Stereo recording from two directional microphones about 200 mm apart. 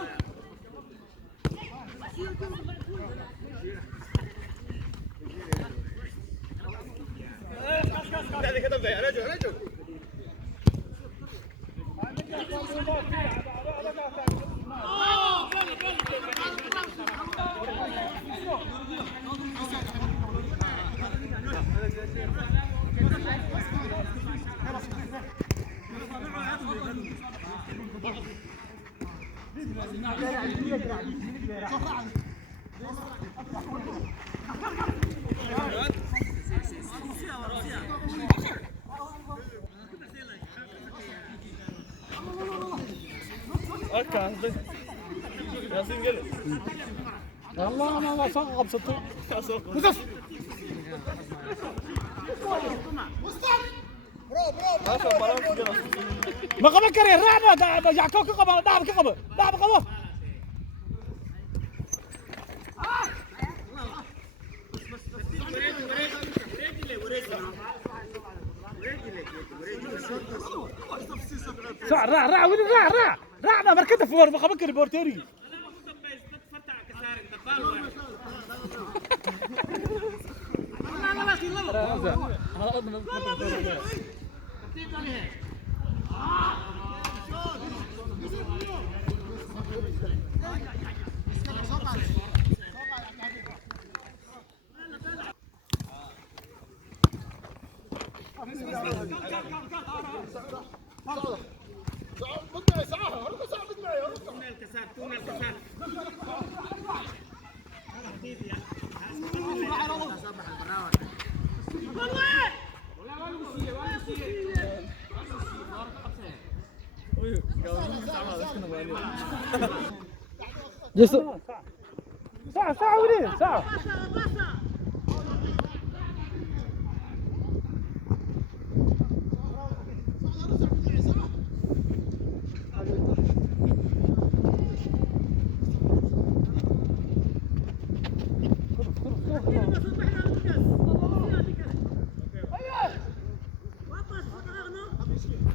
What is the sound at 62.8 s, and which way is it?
Horse, 5° right (ahead or behind).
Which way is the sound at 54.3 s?
50° left (ahead or behind).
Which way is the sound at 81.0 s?
Centre (ahead or behind).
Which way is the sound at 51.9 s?
5° left (ahead or behind).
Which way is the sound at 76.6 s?
40° left (ahead or behind).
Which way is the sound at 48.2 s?
45° left (ahead or behind).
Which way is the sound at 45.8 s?
45° left (ahead or behind).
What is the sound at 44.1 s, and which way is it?
Speech, 25° left (ahead or behind).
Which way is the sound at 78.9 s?
50° left (ahead or behind).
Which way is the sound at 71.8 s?
55° left (ahead or behind).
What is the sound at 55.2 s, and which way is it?
Speech, 45° left (ahead or behind).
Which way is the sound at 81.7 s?
25° left (ahead or behind).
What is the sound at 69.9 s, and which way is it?
Chatter, 15° left (ahead or behind).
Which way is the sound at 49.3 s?
30° left (ahead or behind).